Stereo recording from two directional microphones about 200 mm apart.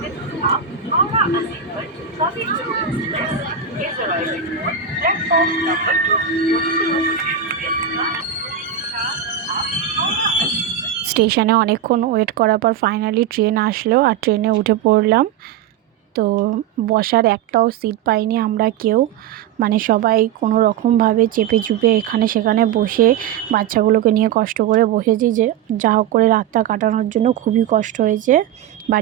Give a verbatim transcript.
आप हावड़ा असीम पर सभी Yes arriving on platform number two. স্টেশনে অনেকক্ষণ ওয়েট করার পর ফাইনালি ট্রেন আসলো আর ট্রেনে উঠে পড়লাম। তো বসার একটাও সিট পাইনি আমরা কেউ, মানে সবাই কোনো রকমভাবে চেপে চুপে এখানে সেখানে বসে বাচ্চাগুলোকে নিয়ে কষ্ট করে বসেছি, যে যা হোক করে রাতটা কাটানোর জন্য খুবই কষ্ট হয়েছে।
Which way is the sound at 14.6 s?
50° right (ahead or behind).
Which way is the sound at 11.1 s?
55° right (ahead or behind).